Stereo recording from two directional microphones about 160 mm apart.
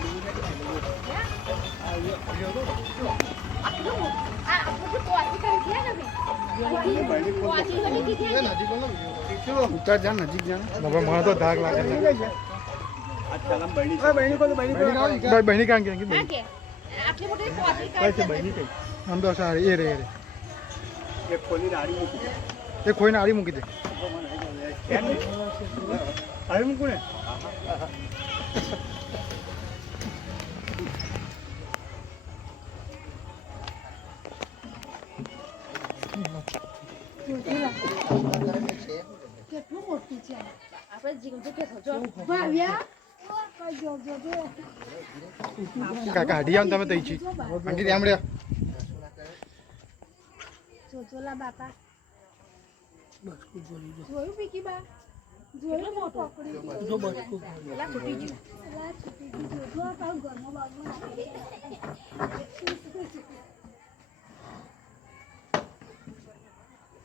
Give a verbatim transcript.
ઉતાર જા નજીક જા હવે મને તો ધાક લાગે છે બહેની કાં કે આટલી મોટી પોતી બહેની કઈ આમ તો સારી એ રે રે એક ખોલી આડી મૂકી દે એક ખોઈને આડી મૂકી દે આડી મૂકું ને કેટલું મોટી છે આપણે જીવન તો કેસો જો ભાવ્યા જો જો જો કાકા હડિયા તમે તઈ છી અંકી રામડે જો જોલા બાપા બસ કુ જોઈ જો જોયું પીકી બા જોયું મોટો પકડી જો બસ કુ લા છૂટી ગયું લા છૂટી ગયું જો કાઉ ઘરમાં બાગમાં નાખી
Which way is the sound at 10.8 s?
10° right (ahead or behind).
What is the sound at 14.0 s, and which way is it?
A man's voice, 5° right (ahead or behind).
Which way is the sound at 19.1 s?
15° right (ahead or behind).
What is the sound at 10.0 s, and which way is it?
Speech, 20° left (ahead or behind).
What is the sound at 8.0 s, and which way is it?
Speech, 45° left (ahead or behind).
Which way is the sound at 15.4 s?
10° right (ahead or behind).